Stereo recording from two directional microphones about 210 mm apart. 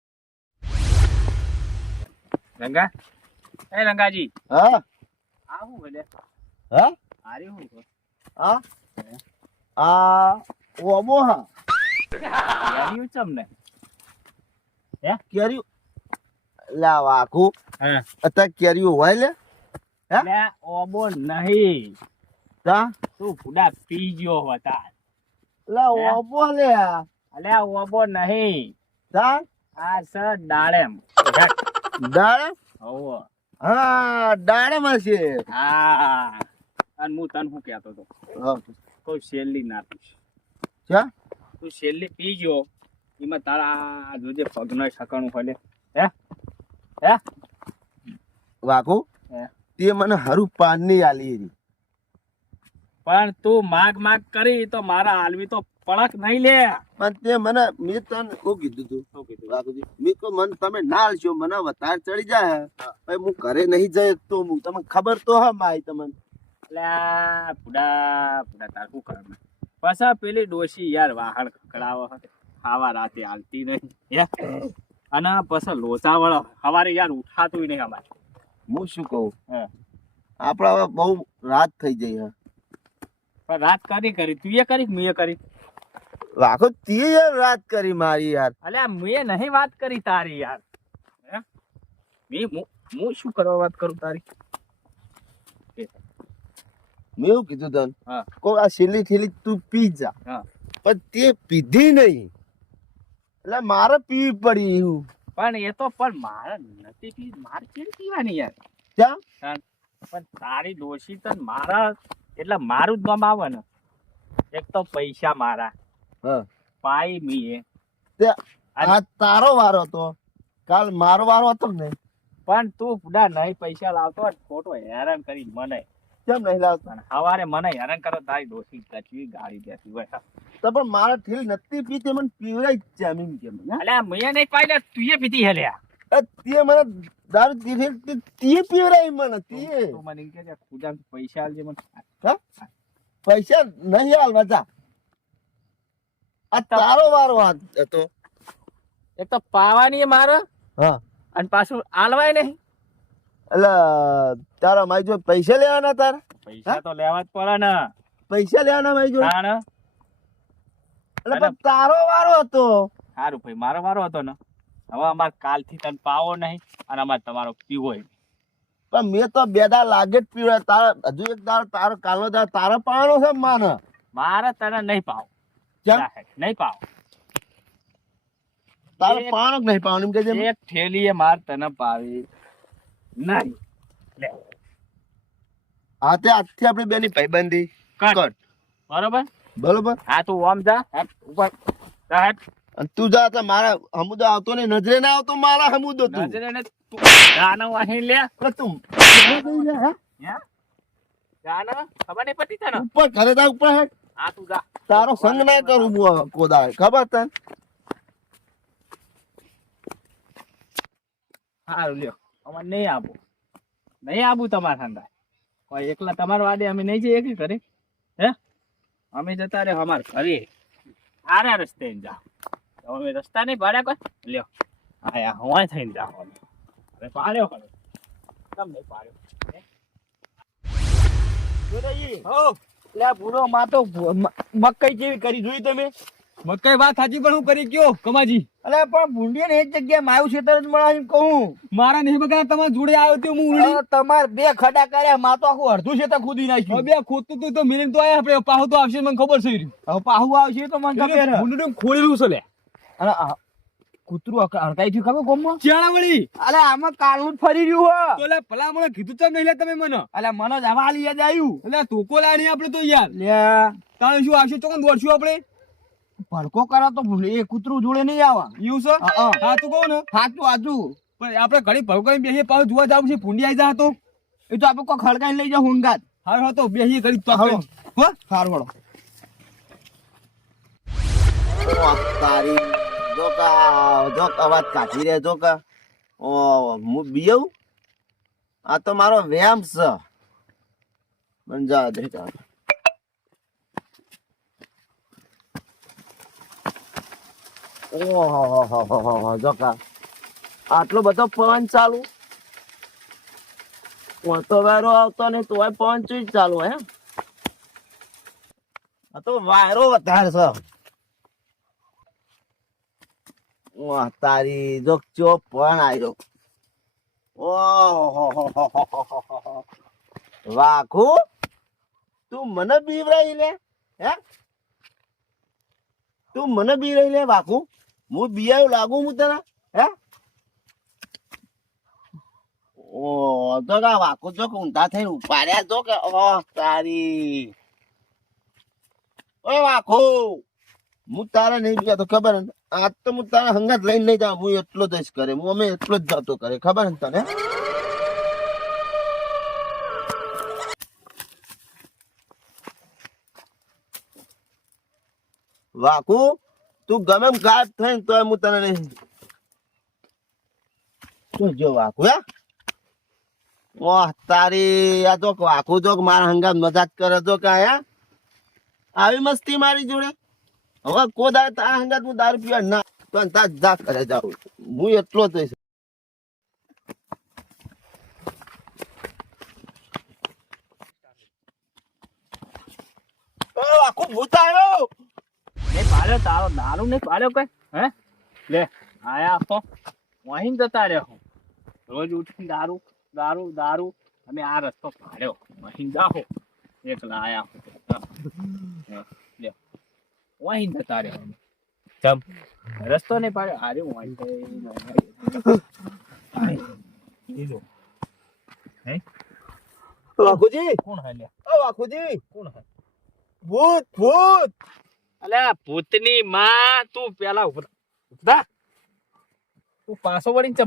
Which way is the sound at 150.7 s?
35° left (ahead or behind).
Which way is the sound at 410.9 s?
45° left (ahead or behind).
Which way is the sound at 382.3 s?
5° left (ahead or behind).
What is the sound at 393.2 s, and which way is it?
Speech, 10° left (ahead or behind).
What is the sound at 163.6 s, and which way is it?
Speech, 5° left (ahead or behind).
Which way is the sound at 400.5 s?
30° left (ahead or behind).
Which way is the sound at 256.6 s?
20° left (ahead or behind).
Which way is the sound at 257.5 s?
5° left (ahead or behind).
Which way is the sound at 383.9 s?
10° left (ahead or behind).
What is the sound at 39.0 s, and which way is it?
Speech, 15° left (ahead or behind).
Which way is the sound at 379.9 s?
10° left (ahead or behind).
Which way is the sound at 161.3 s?
5° left (ahead or behind).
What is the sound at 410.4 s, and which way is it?
Speech, 30° left (ahead or behind).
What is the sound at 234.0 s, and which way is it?
Speech, centre (ahead or behind).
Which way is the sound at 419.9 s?
20° left (ahead or behind).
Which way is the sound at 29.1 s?
10° left (ahead or behind).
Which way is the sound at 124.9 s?
15° left (ahead or behind).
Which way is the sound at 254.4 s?
30° left (ahead or behind).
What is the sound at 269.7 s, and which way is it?
A man's voice, 35° left (ahead or behind).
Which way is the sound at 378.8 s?
10° left (ahead or behind).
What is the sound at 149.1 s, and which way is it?
Speech, 20° left (ahead or behind).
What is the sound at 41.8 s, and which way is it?
Speech, 45° left (ahead or behind).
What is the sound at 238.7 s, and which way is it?
Speech, 25° left (ahead or behind).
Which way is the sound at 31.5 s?
Centre (ahead or behind).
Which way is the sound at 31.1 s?
Centre (ahead or behind).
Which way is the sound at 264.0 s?
40° left (ahead or behind).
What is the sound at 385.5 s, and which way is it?
Speech, centre (ahead or behind).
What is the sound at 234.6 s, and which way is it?
Speech, 20° left (ahead or behind).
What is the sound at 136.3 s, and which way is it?
A man's voice, 25° left (ahead or behind).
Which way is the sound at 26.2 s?
Centre (ahead or behind).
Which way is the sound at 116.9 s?
10° left (ahead or behind).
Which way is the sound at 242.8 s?
25° left (ahead or behind).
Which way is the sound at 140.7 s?
20° left (ahead or behind).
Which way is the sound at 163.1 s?
Centre (ahead or behind).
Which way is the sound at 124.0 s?
30° left (ahead or behind).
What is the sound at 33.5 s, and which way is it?
Speech, 10° left (ahead or behind).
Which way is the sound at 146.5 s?
25° left (ahead or behind).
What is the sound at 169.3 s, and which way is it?
Speech, 15° left (ahead or behind).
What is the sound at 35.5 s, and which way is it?
Speech, 20° left (ahead or behind).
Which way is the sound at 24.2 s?
30° left (ahead or behind).